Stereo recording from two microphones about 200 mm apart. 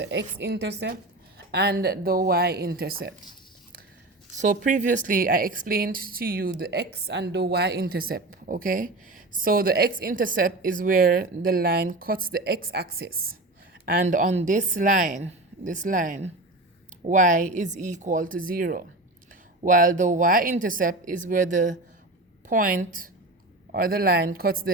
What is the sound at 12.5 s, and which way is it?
A woman's voice, 50° right (ahead or behind).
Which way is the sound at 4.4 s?
40° right (ahead or behind).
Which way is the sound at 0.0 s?
65° right (ahead or behind).